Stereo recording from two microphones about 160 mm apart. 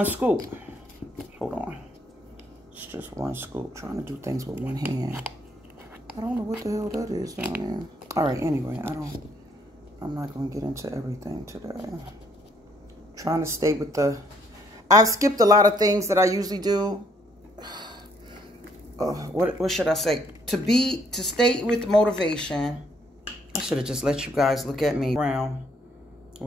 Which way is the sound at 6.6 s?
20° right (ahead or behind).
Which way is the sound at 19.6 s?
Centre (ahead or behind).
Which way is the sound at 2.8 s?
10° right (ahead or behind).